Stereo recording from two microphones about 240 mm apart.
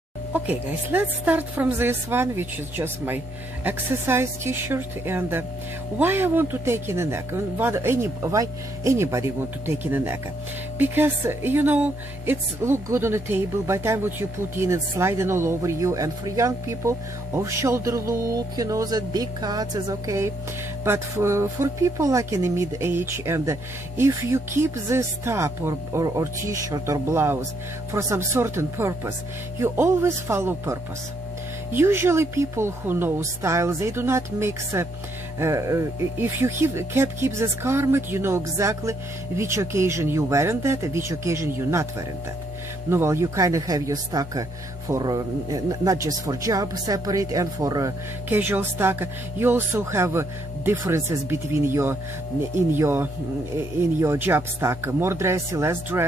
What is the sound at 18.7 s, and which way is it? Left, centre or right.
Speech, centre.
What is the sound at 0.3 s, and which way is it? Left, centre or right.
Speech, centre.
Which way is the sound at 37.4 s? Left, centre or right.
Centre.